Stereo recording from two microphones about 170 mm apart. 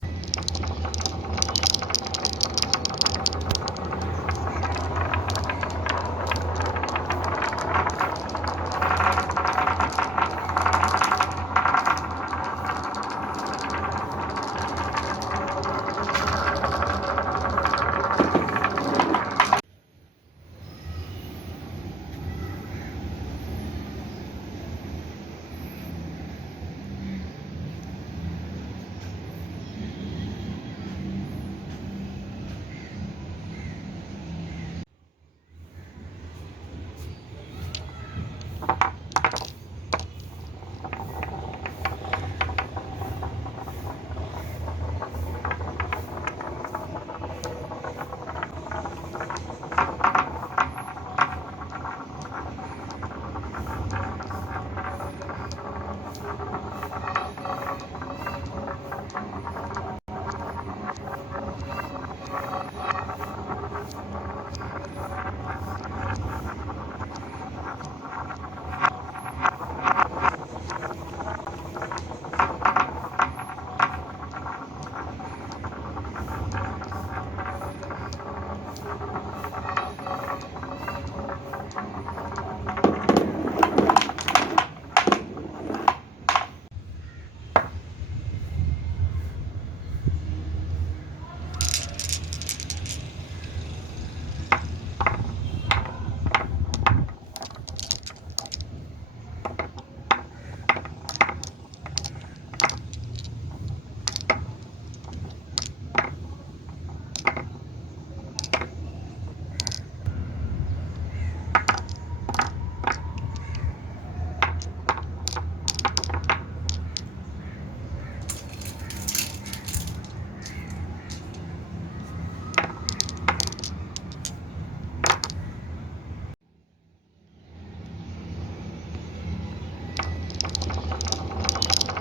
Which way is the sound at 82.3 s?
15° left (ahead or behind).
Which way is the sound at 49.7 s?
10° left (ahead or behind).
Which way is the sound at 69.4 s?
10° right (ahead or behind).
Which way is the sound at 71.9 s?
10° left (ahead or behind).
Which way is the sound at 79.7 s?
15° left (ahead or behind).